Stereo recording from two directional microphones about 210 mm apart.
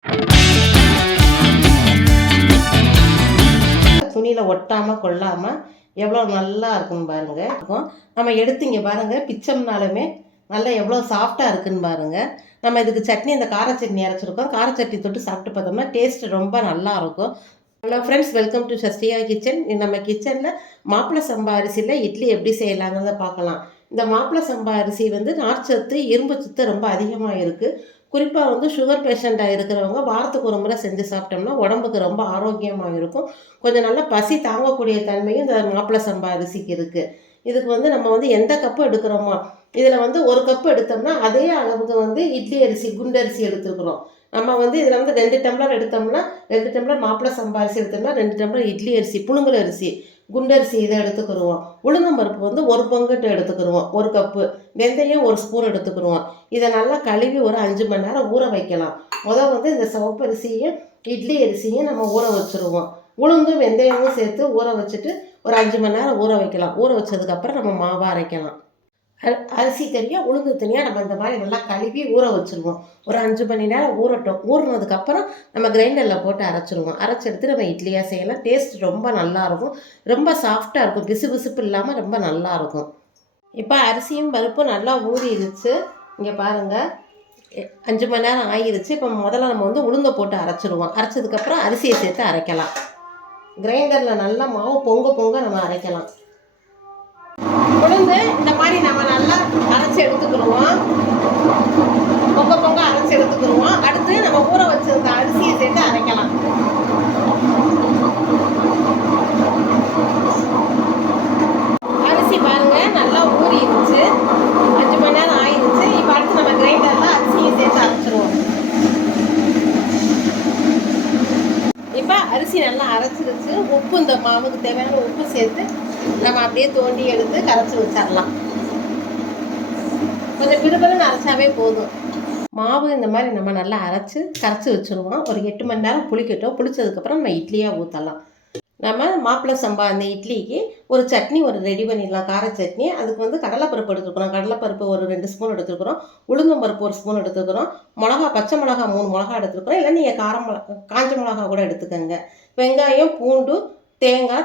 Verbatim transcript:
துணியில் ஒட்டாமல் கொள்ளாமல் எவ்வளோ நல்லா இருக்கும் பாருங்கள். நம்ம எடுத்து இங்கே பாருங்கள் பிச்சம்னாலுமே நல்லா எவ்வளோ சாஃப்டாக இருக்குன்னு பாருங்கள். நம்ம இதுக்கு சட்னி இந்த கார சட்னி அரைச்சிருக்கோம். கார சட்னி தொட்டு சாப்பிட்டு பார்த்தோம்னா டேஸ்ட் ரொம்ப நல்லா இருக்கும். Hello friends, welcome to சஸ்தியா kitchen. நம்ம கிச்சனில் மாப்பிள்ளை சம்பா அரிசியில் இட்லி எப்படி செய்யலாங்கிறத பார்க்கலாம். இந்த மாப்பிள்ளை சம்பா அரிசி வந்து நார்ச்சத்து இரும்பு சத்து ரொம்ப அதிகமாக இருக்குது. குறிப்பாக வந்து சுகர் பேஷண்ட்டாக இருக்கிறவங்க வாரத்துக்கு ஒரு முறை செஞ்சு சாப்பிட்டோம்னா உடம்புக்கு ரொம்ப ஆரோக்கியமாக இருக்கும். கொஞ்சம் நல்லா பசி தாங்கக்கூடிய தன்மையும் இந்த மாப்பிள்ளை சம்பா அரிசிக்கு இருக்குது. இதுக்கு வந்து நம்ம வந்து எந்த கப்பு எடுக்கிறோமோ இதில் வந்து ஒரு கப்பு எடுத்தோம்னா அதே அளவுக்கு வந்து இட்லி அரிசி குண்டு அரிசி எடுத்துக்கிறோம். நம்ம வந்து இதில் வந்து ரெண்டு டம்ளர் எடுத்தோம்னா ரெண்டு டம்ளர் மாப்பிள்ளை சம்பா அரிசி எடுத்தோம்னா ரெண்டு டம்ளர் இட்லி அரிசி புழுங்கல் அரிசி குண்டரிசி இதை எடுத்துக்கிடுவோம். உளுந்தம்பருப்பு வந்து ஒரு பங்குட்டு எடுத்துக்கிடுவோம். ஒரு கப்பு வெந்தயம் ஒரு ஸ்பூன் எடுத்துக்கிடுவோம். இதை நல்லா கழுவி ஒரு அஞ்சு மணி நேரம் ஊற வைக்கலாம். முதல் வந்து இந்த சிவப்பரிசியும் இட்லி அரிசியும் நம்ம ஊற வச்சுருவோம். உளுந்தும் வெந்தயமும் சேர்த்து ஊற வச்சுட்டு ஒரு அஞ்சு மணி நேரம் ஊற வைக்கலாம். ஊற வச்சதுக்கப்புறம் நம்ம மாவு அரைக்கலாம். அரிசி தனியாக உளுந்து தனியாக நம்ம இந்த மாதிரி நல்லா கழுவி ஊற வச்சுருவோம். ஒரு அஞ்சு மணி நேரம் ஊறட்டும். ஊறினதுக்கப்புறம் நம்ம கிரைண்டரில் போட்டு அரைச்சிடுவோம். அரைச்சி எடுத்து நம்ம இட்லியாக செய்யலாம். டேஸ்ட் ரொம்ப நல்லாயிருக்கும். ரொம்ப சாஃப்டாக இருக்கும். பிசு பிசுப்பு இல்லாமல் ரொம்ப நல்லாயிருக்கும். இப்போ அரிசியும் பருப்பும் நல்லா ஊறிடுச்சு. இங்கே பாருங்கள், அஞ்சு மணி நேரம் ஆகிருச்சு. இப்போ முதல்ல நம்ம வந்து உளுந்தை போட்டு அரைச்சிடுவோம். அரைச்சதுக்கப்புறம் அரிசியை சேர்த்து அரைக்கலாம். கிரைண்டரில் நல்லா மாவு பொங்க பொங்க நம்ம அரைக்கலாம். உளுந்து இந்த மாதிரி நம்ம நல்லா அரைச்சி எடுத்துக்கிடுவோம். பொங்க பொங்க அரைச்சி எடுத்துக்கிடுவோம். அடுத்து நம்ம ஊற வச்சிருந்த அரிசியை சேர்த்து அரைக்கலாம். அரிசி பாருங்க நல்லா ஊறிடுச்சு. அஞ்சு மணி நேரம் ஆயிடுச்சு. இப்போ அடுத்து நம்ம கிரைண்டர்ல அரிசியை சேர்த்து அரைச்சிருவோம். இப்போ அரிசி நல்லா அரைச்சிருச்சு. உப்பு இந்த மாவுக்கு தேவையான உப்பு சேர்த்து நம்ம அப்படியே தோண்டி எடுத்து கரைச்சி வச்சிடலாம். கொஞ்சம் பிறுபிறுன்னு அரைச்சாவே போதும். மாவு இந்த மாதிரி நம்ம நல்லா அரைச்சி கரைச்சி வச்சுருவோம். ஒரு எட்டு மணி நேரம் புளிக்கட்டும். புளிச்சதுக்கப்புறம் நம்ம இட்லியாக ஊற்றலாம். நம்ம மாப்பிள்ளை சம்பா அந்த இட்லிக்கு ஒரு சட்னி ஒரு ரெடி பண்ணிடலாம். கார சட்னி. அதுக்கு வந்து கடலைப்பருப்பு எடுத்துக்கிறோம். கடலைப்பருப்பு ஒரு ரெண்டு ஸ்பூன் எடுத்துக்கிறோம். உளுந்தம்பருப்பு ஒரு ஸ்பூன் எடுத்துக்கிறோம். மிளகா பச்சை மிளகா மூணு மிளகா எடுத்துக்கிறோம். இல்லை நீங்கள் காரம் மிளகா காஞ்ச மிளகா கூட எடுத்துக்கோங்க. வெங்காயம் பூண்டு தேங்காய்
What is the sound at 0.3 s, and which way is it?
Music, centre (ahead or behind).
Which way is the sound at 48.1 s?
35° left (ahead or behind).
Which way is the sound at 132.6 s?
40° left (ahead or behind).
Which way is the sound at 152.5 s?
30° left (ahead or behind).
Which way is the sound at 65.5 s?
40° left (ahead or behind).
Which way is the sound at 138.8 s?
35° left (ahead or behind).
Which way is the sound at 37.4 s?
35° left (ahead or behind).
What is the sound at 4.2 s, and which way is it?
Music, 30° left (ahead or behind).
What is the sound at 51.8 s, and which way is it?
Speech, 35° left (ahead or behind).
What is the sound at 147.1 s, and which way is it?
A woman's voice, 30° left (ahead or behind).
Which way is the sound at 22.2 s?
40° left (ahead or behind).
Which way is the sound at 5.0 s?
30° left (ahead or behind).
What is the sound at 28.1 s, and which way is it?
A woman's voice, 40° left (ahead or behind).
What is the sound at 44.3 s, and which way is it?
Speech, 40° left (ahead or behind).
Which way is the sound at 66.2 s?
40° left (ahead or behind).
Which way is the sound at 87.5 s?
35° left (ahead or behind).